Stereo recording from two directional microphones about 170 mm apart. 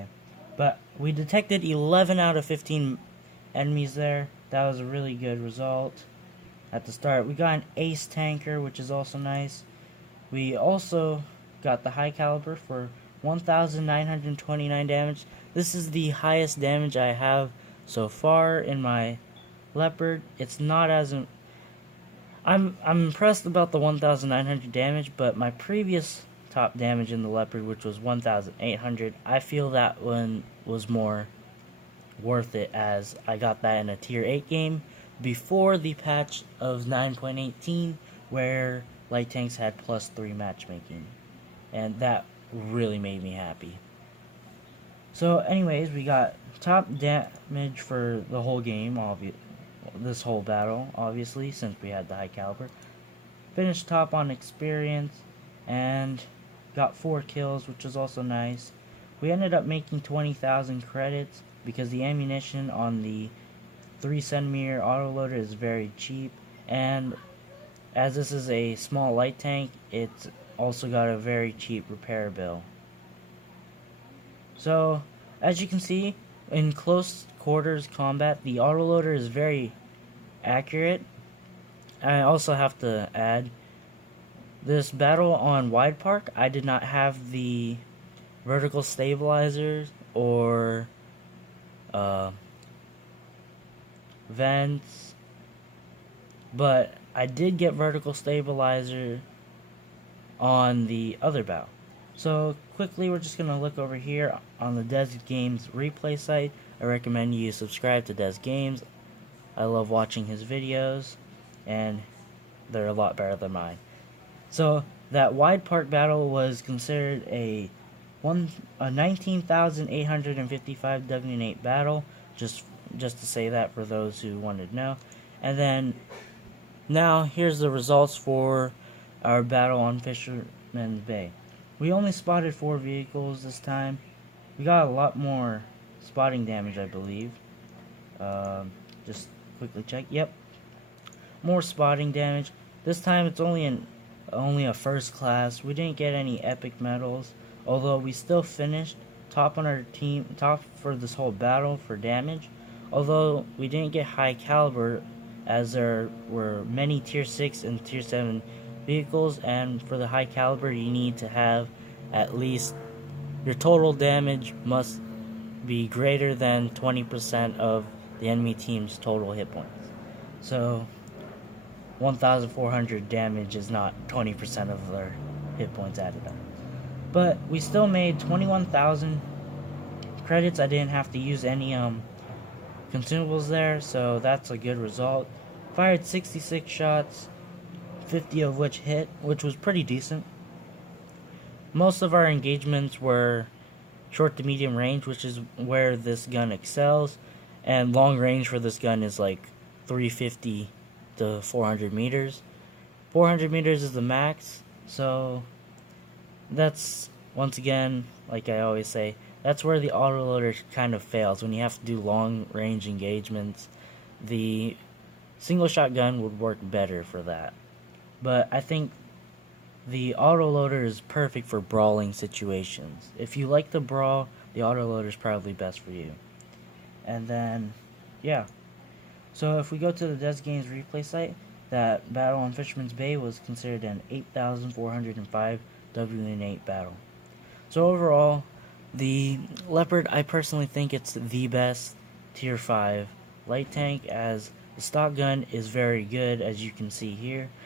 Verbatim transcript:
But we detected eleven out of fifteen enemies there. That was a really good result at the start. We got an ace tanker, which is also nice. We also got the high caliber for one thousand nine hundred twenty-nine damage. This is the highest damage I have so far in my leopard. It's not as I'm I'm impressed about the one thousand nine hundred damage, but my previous top damage in the leopard, which was one thousand eight hundred, I feel that one was more worth it, as I got that in a tier eight game before the patch of nine point eighteen, where light tanks had plus three matchmaking, and that really made me happy. So anyways, we got top damage for the whole game, obvi this whole battle, obviously, since we had the high caliber. Finished top on experience and got four kills, which was also nice. We ended up making twenty thousand credits because the ammunition on the three centimeter autoloader is very cheap, and as this is a small light tank, it's also got a very cheap repair bill. So as you can see, in close quarters combat, the autoloader is very accurate. I also have to add, this battle on Wide Park, I did not have the vertical stabilizers or uh, vents, but I did get vertical stabilizer on the other battle. So quickly, we're just going to look over here on the Desert Games replay site. I recommend you subscribe to Des Games. I love watching his videos, and they're a lot better than mine. So that Wide Park battle was considered a one a nineteen thousand eight hundred fifty-five W eight battle, just just to say that for those who wanted to know. And then now here's the results for our battle on Fisherman's Bay. We only spotted four vehicles this time. We got a lot more spotting damage, I believe. Um, just quickly check. Yep, more spotting damage. This time it's only an only a first class. We didn't get any epic medals, although we still finished top on our team, top for this whole battle for damage. Although we didn't get high caliber, as there were many tier six and tier seven vehicles, and for the high caliber you need to have at least, your total damage must be greater than twenty percent of the enemy team's total hit points. So one thousand four hundred damage is not twenty percent of their hit points added up. But we still made twenty-one thousand credits. I didn't have to use any um consumables there, so that's a good result. Fired sixty-six shots, fifty of which hit, which was pretty decent. Most of our engagements were short to medium range, which is where this gun excels, and long range for this gun is like three fifty to four hundred meters. four hundred meters is the max, so that's, once again, like I always say, that's where the autoloader kind of fails. When you have to do long range engagements, the single shotgun would work better for that. But I think the autoloader is perfect for brawling situations. If you like to brawl, the autoloader is probably best for you. And then, yeah. So if we go to the Des Games replay site, that battle on Fisherman's Bay was considered an eight thousand four hundred five W eight battle. So overall, the Leopard, I personally think it's the best tier five light tank, as the stock gun is very good, as you can see here.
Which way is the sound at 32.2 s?
55° right (ahead or behind).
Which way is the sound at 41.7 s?
55° right (ahead or behind).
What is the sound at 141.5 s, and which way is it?
Speech, 55° right (ahead or behind).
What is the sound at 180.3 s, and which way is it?
Speech, 55° right (ahead or behind).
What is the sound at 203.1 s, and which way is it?
Speech, 45° right (ahead or behind).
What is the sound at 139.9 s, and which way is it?
Speech, 55° right (ahead or behind).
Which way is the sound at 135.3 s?
60° right (ahead or behind).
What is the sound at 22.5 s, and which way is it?
Speech, 50° right (ahead or behind).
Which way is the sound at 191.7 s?
50° right (ahead or behind).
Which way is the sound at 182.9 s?
50° right (ahead or behind).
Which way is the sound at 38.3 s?
55° right (ahead or behind).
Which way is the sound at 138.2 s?
55° right (ahead or behind).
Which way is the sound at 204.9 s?
60° right (ahead or behind).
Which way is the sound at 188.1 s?
50° right (ahead or behind).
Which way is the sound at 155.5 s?
50° right (ahead or behind).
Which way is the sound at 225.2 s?
55° right (ahead or behind).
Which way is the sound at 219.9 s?
55° right (ahead or behind).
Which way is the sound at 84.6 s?
50° right (ahead or behind).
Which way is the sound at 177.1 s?
55° right (ahead or behind).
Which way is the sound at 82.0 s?
50° right (ahead or behind).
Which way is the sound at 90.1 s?
50° right (ahead or behind).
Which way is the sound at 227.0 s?
50° right (ahead or behind).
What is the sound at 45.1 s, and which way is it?
Speech, 55° right (ahead or behind).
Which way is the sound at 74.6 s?
60° right (ahead or behind).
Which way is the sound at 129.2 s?
55° right (ahead or behind).